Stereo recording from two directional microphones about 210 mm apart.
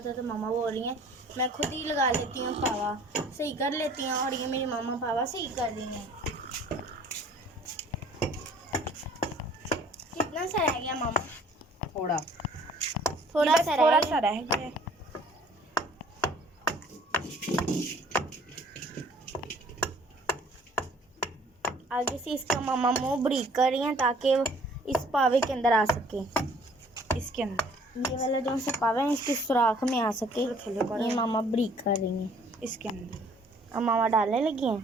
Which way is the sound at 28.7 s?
15° left (ahead or behind).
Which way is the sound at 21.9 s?
5° right (ahead or behind).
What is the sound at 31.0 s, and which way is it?
Speech, 25° left (ahead or behind).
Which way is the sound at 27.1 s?
5° right (ahead or behind).